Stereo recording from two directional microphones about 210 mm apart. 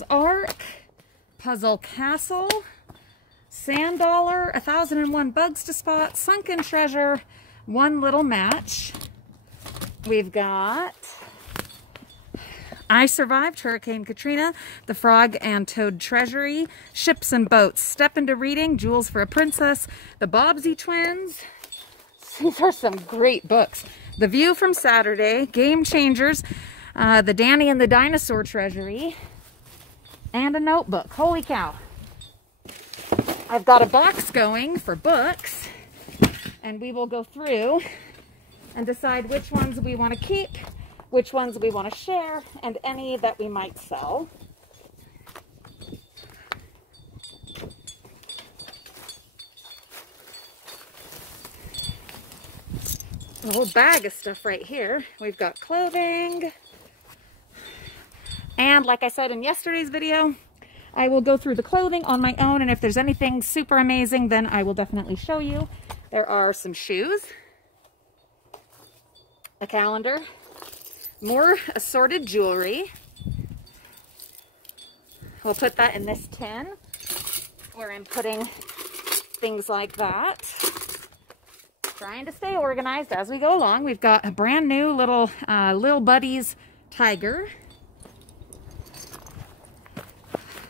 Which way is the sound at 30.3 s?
15° left (ahead or behind).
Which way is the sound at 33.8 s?
45° left (ahead or behind).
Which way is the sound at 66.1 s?
30° left (ahead or behind).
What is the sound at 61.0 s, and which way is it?
Speech, 30° left (ahead or behind).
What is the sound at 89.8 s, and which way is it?
Walk, centre (ahead or behind).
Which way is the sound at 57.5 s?
35° left (ahead or behind).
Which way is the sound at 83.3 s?
35° left (ahead or behind).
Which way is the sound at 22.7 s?
25° left (ahead or behind).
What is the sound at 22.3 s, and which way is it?
Speech, 20° left (ahead or behind).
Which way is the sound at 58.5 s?
40° left (ahead or behind).